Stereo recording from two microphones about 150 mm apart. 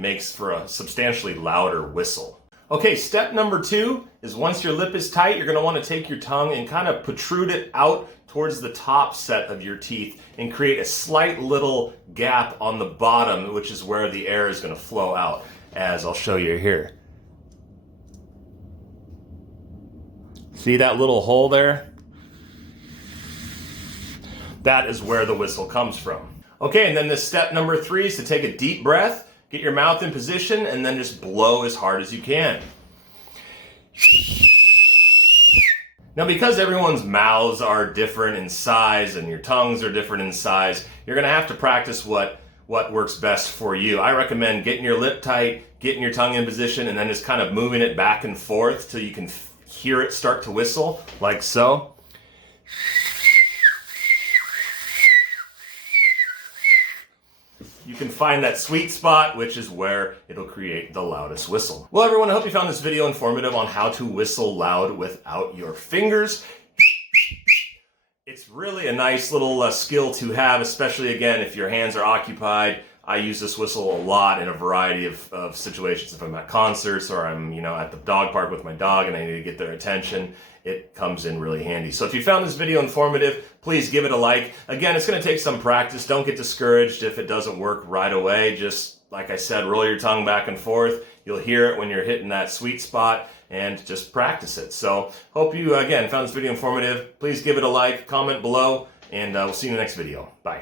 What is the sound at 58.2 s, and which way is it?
Speech, 15° right (ahead or behind).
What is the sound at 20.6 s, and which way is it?
Speech, 35° right (ahead or behind).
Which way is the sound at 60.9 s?
15° right (ahead or behind).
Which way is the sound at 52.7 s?
35° right (ahead or behind).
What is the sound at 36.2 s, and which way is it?
Speech, 20° right (ahead or behind).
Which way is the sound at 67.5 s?
20° right (ahead or behind).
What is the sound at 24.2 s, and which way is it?
Speech, 30° right (ahead or behind).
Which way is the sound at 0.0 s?
15° right (ahead or behind).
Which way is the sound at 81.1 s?
15° right (ahead or behind).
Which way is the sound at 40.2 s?
15° right (ahead or behind).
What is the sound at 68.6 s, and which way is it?
A man's voice, 20° right (ahead or behind).